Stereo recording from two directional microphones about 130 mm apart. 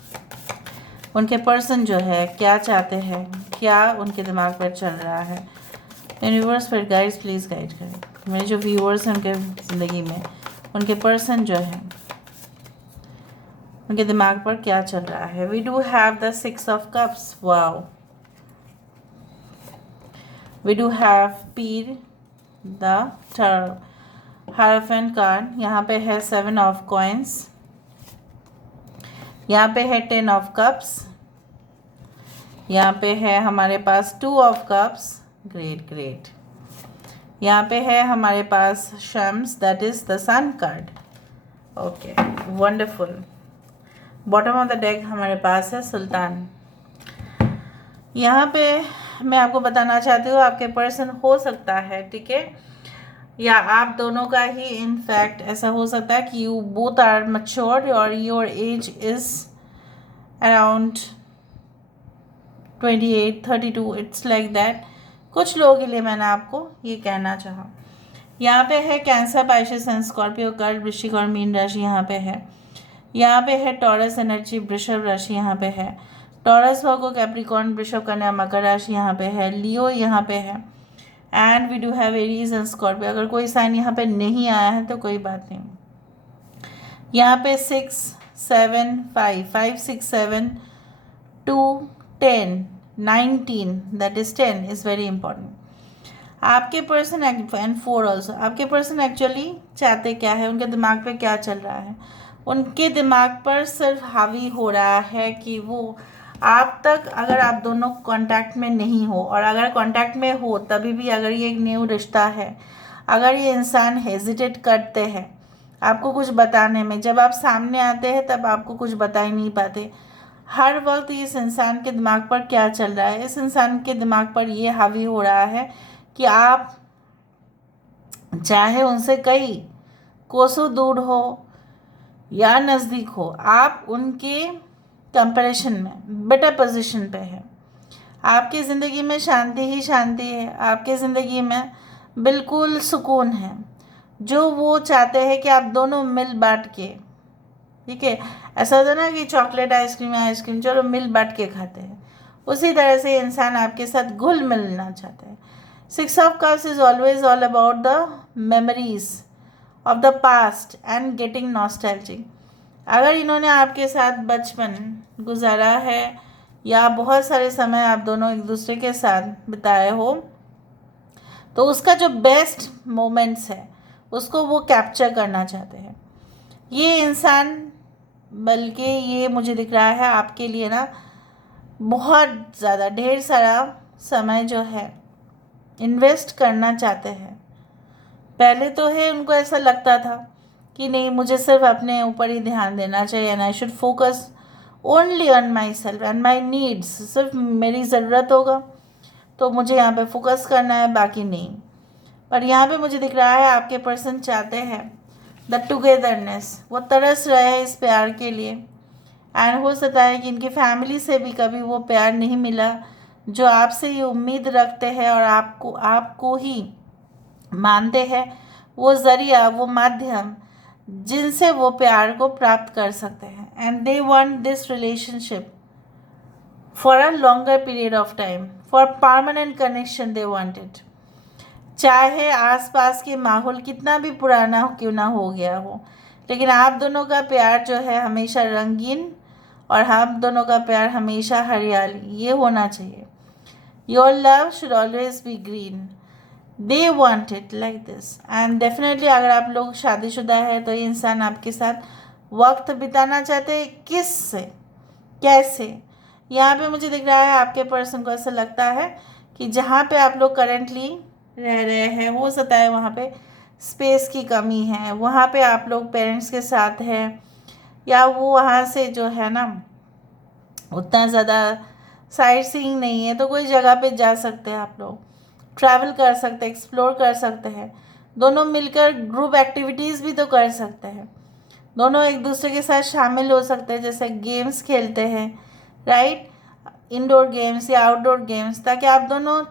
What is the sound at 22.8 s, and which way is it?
Speech, 45° right (ahead or behind).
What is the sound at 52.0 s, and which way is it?
A woman's voice, 25° right (ahead or behind).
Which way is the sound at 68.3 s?
45° right (ahead or behind).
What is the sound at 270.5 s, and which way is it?
A woman's voice, 35° right (ahead or behind).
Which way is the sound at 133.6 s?
35° right (ahead or behind).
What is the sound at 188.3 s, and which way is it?
A woman's voice, 40° right (ahead or behind).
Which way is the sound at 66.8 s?
20° right (ahead or behind).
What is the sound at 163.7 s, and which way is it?
A woman's voice, 50° right (ahead or behind).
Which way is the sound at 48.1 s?
35° right (ahead or behind).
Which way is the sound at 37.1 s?
40° right (ahead or behind).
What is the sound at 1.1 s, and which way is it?
Speech, 40° right (ahead or behind).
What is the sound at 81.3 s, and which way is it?
A woman's voice, 55° right (ahead or behind).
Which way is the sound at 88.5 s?
35° right (ahead or behind).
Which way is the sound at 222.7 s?
35° right (ahead or behind).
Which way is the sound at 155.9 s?
30° right (ahead or behind).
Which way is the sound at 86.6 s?
45° right (ahead or behind).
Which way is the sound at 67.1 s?
10° right (ahead or behind).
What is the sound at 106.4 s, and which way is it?
A woman's voice, 10° right (ahead or behind).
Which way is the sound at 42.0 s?
10° right (ahead or behind).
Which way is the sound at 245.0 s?
30° right (ahead or behind).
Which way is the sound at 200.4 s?
30° right (ahead or behind).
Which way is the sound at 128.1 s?
30° right (ahead or behind).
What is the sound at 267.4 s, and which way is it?
A woman's voice, 25° right (ahead or behind).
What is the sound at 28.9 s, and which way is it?
Speech, 40° right (ahead or behind).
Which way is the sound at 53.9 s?
20° right (ahead or behind).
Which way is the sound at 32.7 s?
40° right (ahead or behind).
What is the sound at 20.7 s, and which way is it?
Speech, 40° right (ahead or behind).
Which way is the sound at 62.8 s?
30° right (ahead or behind).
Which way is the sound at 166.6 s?
30° right (ahead or behind).